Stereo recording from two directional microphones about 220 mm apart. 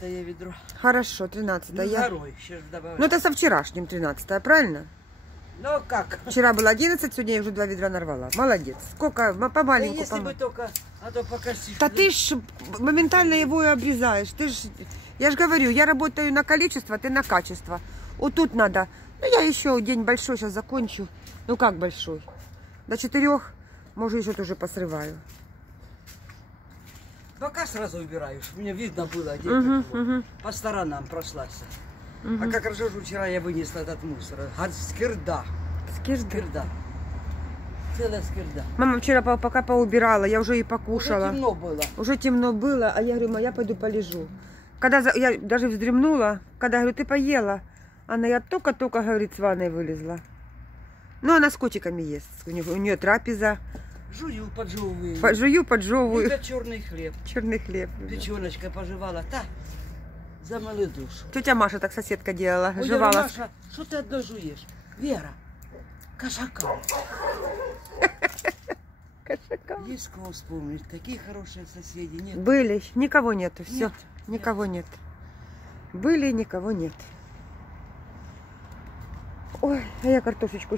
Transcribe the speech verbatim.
ведро. Хорошо, тринадцатое. Ну, я... горой, ну, это со вчерашним тринадцатое, правильно? Ну, как? Вчера было одиннадцать, сегодня я уже два ведра нарвала. Молодец. Сколько? По маленькому. Да если по... бы только... А то пока... Да ты ж моментально его и обрезаешь. Ты ж... Я же говорю, я работаю на количество, ты на качество. Вот тут надо... Ну, я еще день большой сейчас закончу. Ну, как большой? До четырех, может, еще тоже посрываю. Пока сразу убираешь. Мне видно было, где угу, угу. По сторонам прошлась. Угу. А как раз вчера я вынесла этот мусор. Скирда. Скирда? Скирда. Целая скирда. Мама вчера пока поубирала, я уже и покушала. Уже темно было. Уже темно было, а я говорю, я пойду полежу. Когда я даже вздремнула, когда говорю, ты поела? Она, я только-только, говорит, с ванной вылезла. Ну, она с котиками ест. У нее, у нее трапеза. Жую, поджевываю. Жую, поджевываю. Это черный хлеб. Черный хлеб. Печеночка пожевала. Так. За малую душу. Тетя Маша так соседка делала. Ой, жевала. Вера, Маша, что ты одно жуешь? Вера, кошака. Кошака. Есть кого вспомнить. Такие хорошие соседи. Нет. Были. Никого нету. Все. Нет, никого нет. нет. Были, никого нет. Ой, а я картошечку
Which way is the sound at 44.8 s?
5° right (ahead or behind).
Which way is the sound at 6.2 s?
15° right (ahead or behind).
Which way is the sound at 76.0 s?
5° right (ahead or behind).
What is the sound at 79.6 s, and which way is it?
Speech, 10° left (ahead or behind).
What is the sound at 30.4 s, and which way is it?
A man's voice, centre (ahead or behind).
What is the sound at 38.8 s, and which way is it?
A man's voice, centre (ahead or behind).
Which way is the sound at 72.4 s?
10° left (ahead or behind).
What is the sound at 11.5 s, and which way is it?
Speech, 25° right (ahead or behind).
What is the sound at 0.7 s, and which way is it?
Speech, 20° right (ahead or behind).